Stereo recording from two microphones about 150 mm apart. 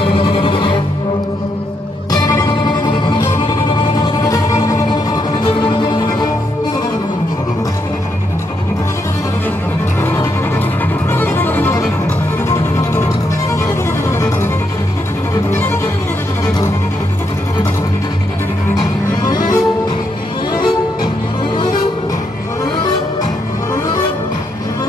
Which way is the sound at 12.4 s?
20° left (ahead or behind).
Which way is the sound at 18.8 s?
25° left (ahead or behind).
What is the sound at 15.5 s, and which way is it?
Music, 15° left (ahead or behind).